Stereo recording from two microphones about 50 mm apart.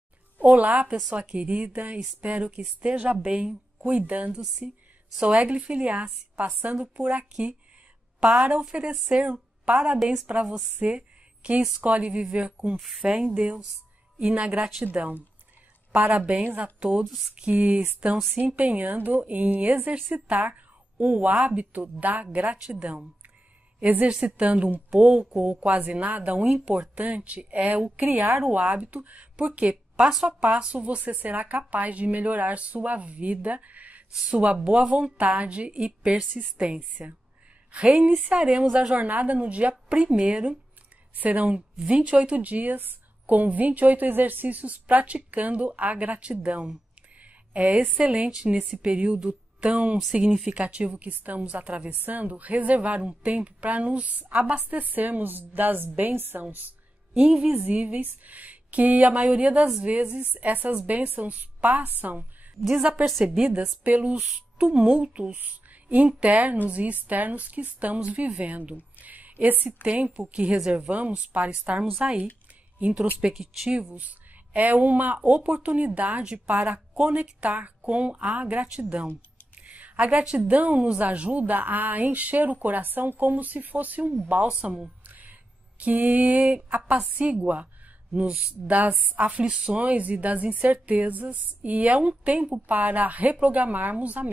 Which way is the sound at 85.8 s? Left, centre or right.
Right.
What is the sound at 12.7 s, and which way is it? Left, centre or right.
Speech, centre.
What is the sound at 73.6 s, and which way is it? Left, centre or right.
A woman's voice, right.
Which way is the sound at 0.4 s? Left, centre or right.
Right.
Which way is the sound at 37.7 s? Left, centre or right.
Right.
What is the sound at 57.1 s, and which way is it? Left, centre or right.
A woman's voice, right.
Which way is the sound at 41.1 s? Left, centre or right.
Right.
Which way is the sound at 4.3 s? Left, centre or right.
Centre.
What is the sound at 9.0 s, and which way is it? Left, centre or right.
A woman's voice, right.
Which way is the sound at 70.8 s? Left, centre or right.
Right.